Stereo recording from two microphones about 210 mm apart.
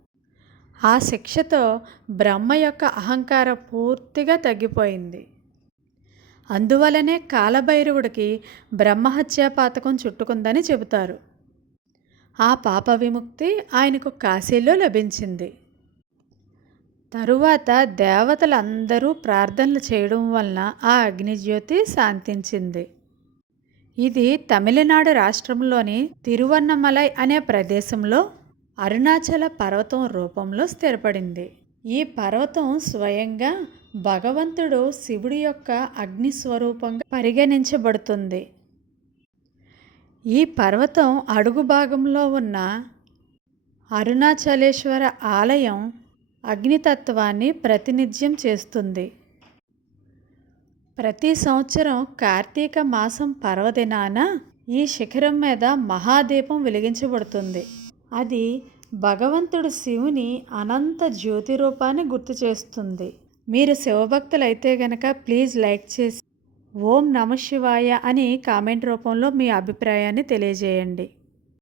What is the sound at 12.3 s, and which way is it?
A woman's voice, 50° right (ahead or behind).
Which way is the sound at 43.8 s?
35° right (ahead or behind).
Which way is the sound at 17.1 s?
45° right (ahead or behind).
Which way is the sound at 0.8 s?
45° right (ahead or behind).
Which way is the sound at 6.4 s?
45° right (ahead or behind).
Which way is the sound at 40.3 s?
40° right (ahead or behind).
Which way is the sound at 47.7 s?
40° right (ahead or behind).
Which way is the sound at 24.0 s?
45° right (ahead or behind).